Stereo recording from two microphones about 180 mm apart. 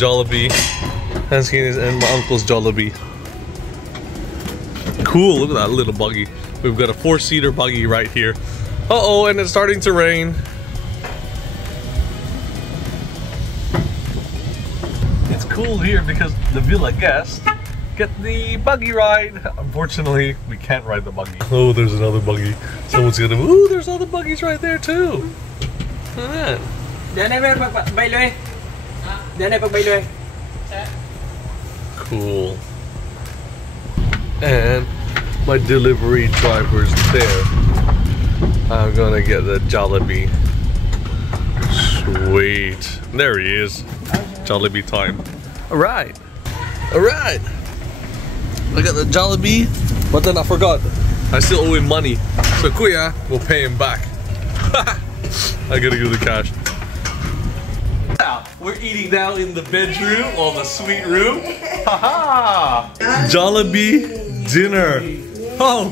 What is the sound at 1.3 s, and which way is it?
Speech, 20° right (ahead or behind).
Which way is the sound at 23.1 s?
Centre (ahead or behind).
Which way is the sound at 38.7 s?
Centre (ahead or behind).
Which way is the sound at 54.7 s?
30° right (ahead or behind).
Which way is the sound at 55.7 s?
5° right (ahead or behind).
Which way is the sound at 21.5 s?
10° right (ahead or behind).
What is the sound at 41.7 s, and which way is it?
Speech, centre (ahead or behind).